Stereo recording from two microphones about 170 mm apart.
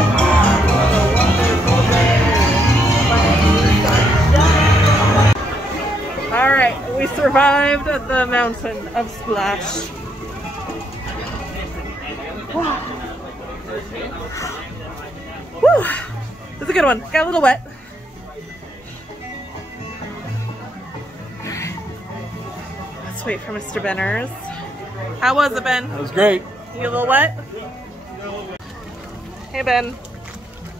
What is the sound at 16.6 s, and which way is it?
A man's voice, 5° left (ahead or behind).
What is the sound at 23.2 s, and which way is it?
A man's voice, 5° left (ahead or behind).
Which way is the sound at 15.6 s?
10° left (ahead or behind).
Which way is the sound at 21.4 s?
15° left (ahead or behind).